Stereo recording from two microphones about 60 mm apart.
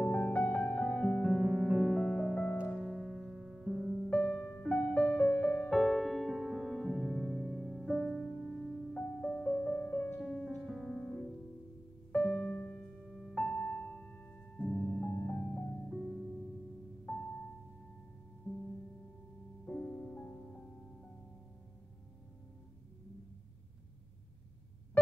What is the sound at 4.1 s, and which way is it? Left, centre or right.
Music, left.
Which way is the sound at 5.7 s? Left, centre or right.
Centre.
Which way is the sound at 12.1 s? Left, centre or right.
Left.